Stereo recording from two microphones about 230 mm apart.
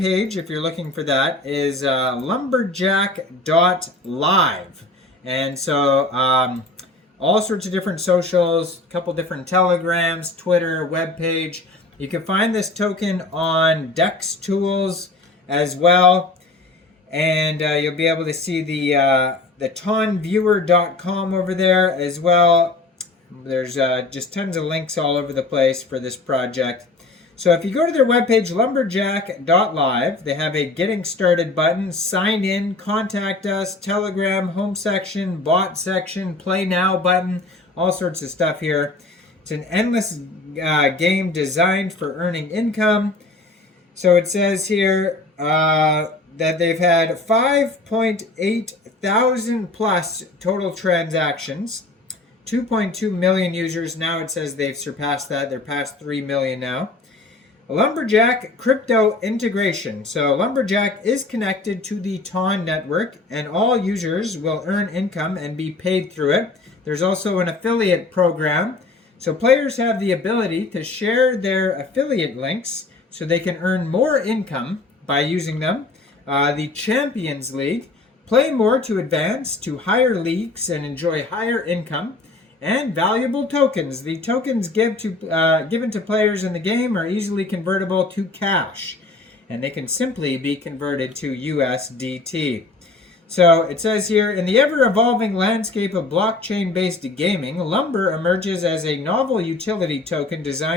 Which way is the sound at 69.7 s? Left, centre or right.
Right.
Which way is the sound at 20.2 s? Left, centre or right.
Centre.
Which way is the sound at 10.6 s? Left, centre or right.
Centre.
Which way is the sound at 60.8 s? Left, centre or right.
Right.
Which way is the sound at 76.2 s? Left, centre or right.
Centre.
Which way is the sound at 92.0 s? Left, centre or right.
Centre.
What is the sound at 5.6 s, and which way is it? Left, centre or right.
Speech, centre.